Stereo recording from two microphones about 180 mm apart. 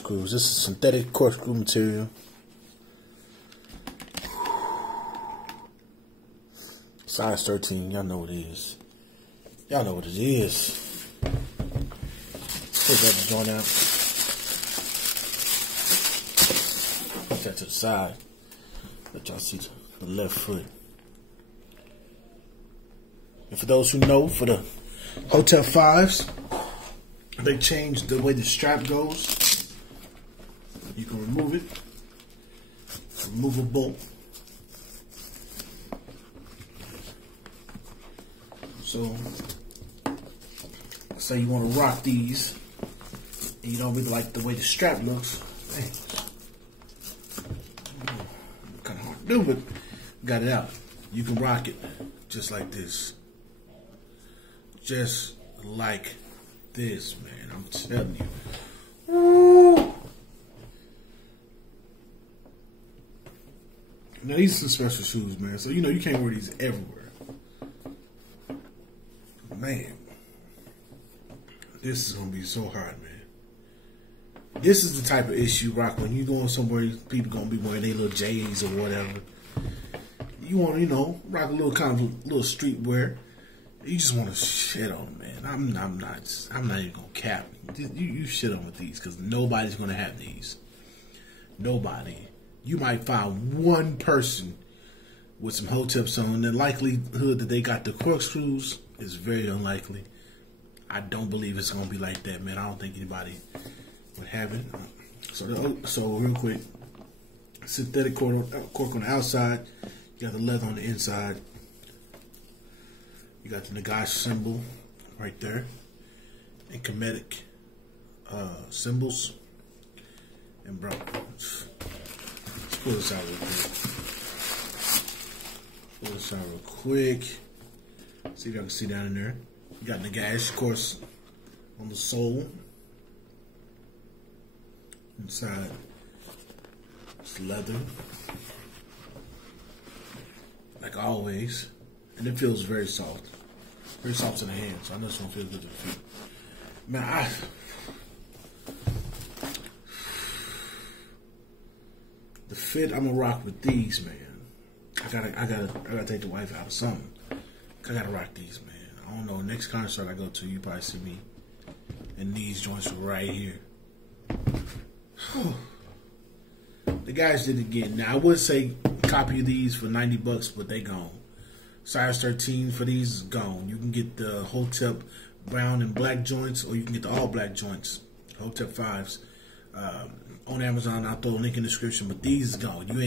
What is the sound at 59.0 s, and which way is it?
Humming, 70° left (ahead or behind).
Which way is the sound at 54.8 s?
80° left.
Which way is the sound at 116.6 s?
90° left.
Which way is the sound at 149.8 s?
60° left (ahead or behind).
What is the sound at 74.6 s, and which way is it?
Speech, 75° left (ahead or behind).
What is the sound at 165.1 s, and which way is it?
Gasp, 75° left (ahead or behind).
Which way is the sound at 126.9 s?
70° left (ahead or behind).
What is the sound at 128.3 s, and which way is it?
Speech, 65° left (ahead or behind).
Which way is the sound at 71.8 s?
70° left (ahead or behind).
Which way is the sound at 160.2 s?
75° left (ahead or behind).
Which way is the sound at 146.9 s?
60° left (ahead or behind).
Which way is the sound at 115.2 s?
75° left (ahead or behind).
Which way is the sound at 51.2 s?
70° left (ahead or behind).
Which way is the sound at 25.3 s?
60° left (ahead or behind).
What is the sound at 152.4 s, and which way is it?
Speech, 65° left (ahead or behind).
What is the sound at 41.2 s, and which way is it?
Speech, 60° left (ahead or behind).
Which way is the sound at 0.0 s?
25° left (ahead or behind).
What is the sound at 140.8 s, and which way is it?
Speech, 70° left (ahead or behind).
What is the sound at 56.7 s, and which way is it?
Speech, 75° left (ahead or behind).